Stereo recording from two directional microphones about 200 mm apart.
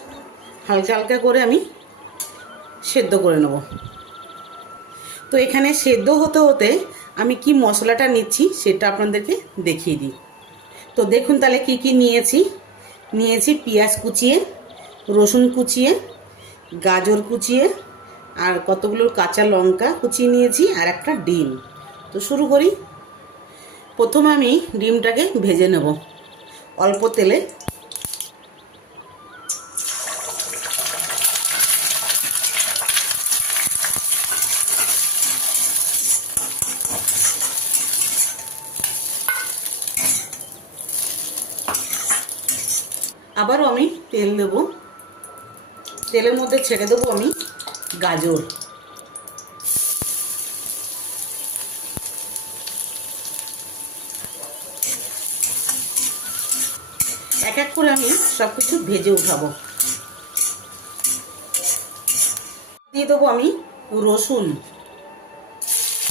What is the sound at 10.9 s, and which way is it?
A woman's voice, 55° right (ahead or behind).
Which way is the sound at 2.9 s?
55° right (ahead or behind).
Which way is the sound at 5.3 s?
50° right (ahead or behind).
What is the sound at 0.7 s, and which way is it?
A woman's voice, 55° right (ahead or behind).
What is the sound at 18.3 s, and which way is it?
Speech, 55° right (ahead or behind).